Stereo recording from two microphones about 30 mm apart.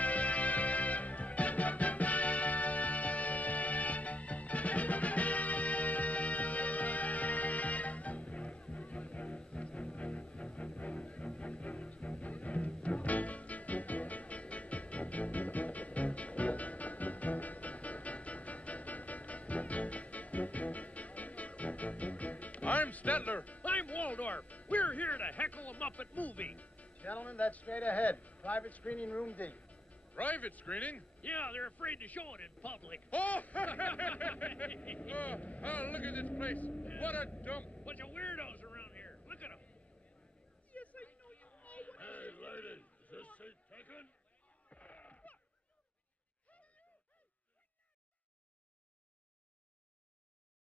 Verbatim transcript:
I'm Stettler. I'm Waldorf. We're here to heckle a Muppet movie. Gentlemen, that's straight ahead. Private screening, room D. Private screening? Yeah, they're afraid to show it in public. Oh! oh, oh, look at this place. What a dump. Bunch of weirdos around here. Look at them. Yes, I know you all. Hey, lady, is this seat taken?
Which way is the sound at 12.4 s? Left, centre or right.
Left.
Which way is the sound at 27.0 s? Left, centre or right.
Left.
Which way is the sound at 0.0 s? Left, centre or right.
Left.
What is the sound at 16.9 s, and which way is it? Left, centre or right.
Music, left.